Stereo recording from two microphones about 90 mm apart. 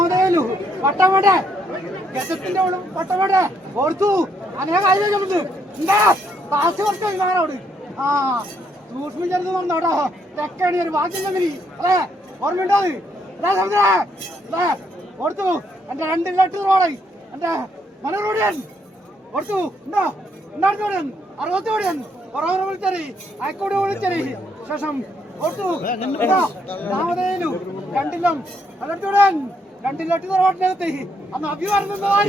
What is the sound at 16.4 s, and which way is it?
Speech, 35° right (ahead or behind).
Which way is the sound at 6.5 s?
35° right (ahead or behind).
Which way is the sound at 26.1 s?
25° left (ahead or behind).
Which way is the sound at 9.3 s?
35° right (ahead or behind).